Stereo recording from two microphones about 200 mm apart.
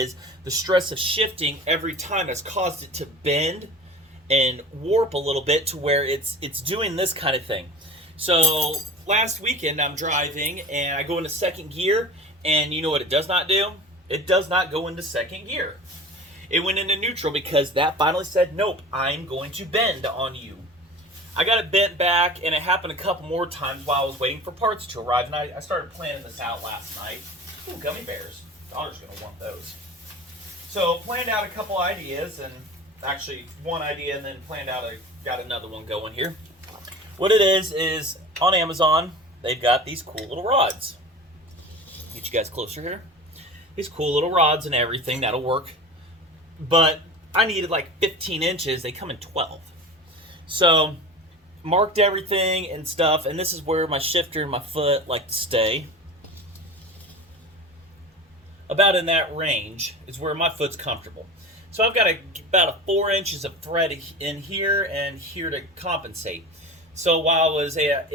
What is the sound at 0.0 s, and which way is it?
Speech, 15° right (ahead or behind).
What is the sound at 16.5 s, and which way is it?
Speech, 35° right (ahead or behind).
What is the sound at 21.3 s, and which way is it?
Speech, 30° right (ahead or behind).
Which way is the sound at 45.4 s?
30° right (ahead or behind).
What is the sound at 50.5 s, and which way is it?
Speech, 25° right (ahead or behind).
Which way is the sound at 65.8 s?
35° right (ahead or behind).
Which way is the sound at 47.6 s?
30° right (ahead or behind).